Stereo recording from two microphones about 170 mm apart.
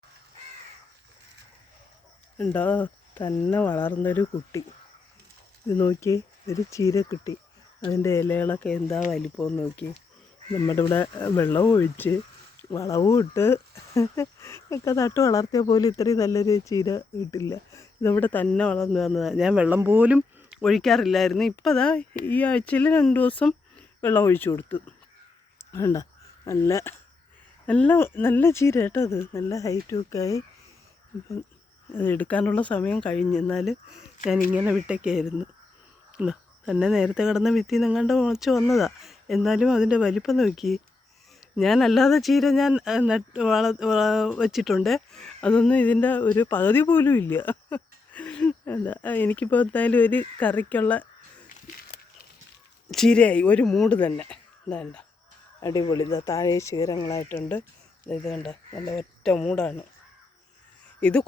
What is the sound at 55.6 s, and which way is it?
Speech, 20° left (ahead or behind).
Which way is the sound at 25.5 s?
15° left (ahead or behind).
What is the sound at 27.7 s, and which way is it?
Speech, 10° left (ahead or behind).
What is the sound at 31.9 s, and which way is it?
Speech, 10° left (ahead or behind).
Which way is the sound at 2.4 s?
10° left (ahead or behind).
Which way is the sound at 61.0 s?
5° left (ahead or behind).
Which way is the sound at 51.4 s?
50° left (ahead or behind).